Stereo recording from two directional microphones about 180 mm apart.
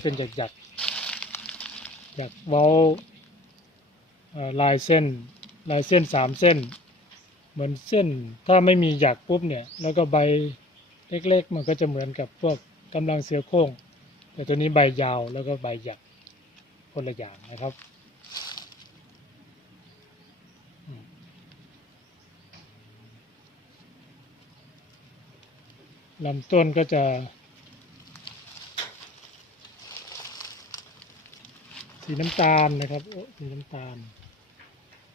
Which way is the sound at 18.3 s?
20° left (ahead or behind).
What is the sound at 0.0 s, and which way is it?
Speech, 30° left (ahead or behind).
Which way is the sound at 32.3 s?
35° left (ahead or behind).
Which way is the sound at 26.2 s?
40° left (ahead or behind).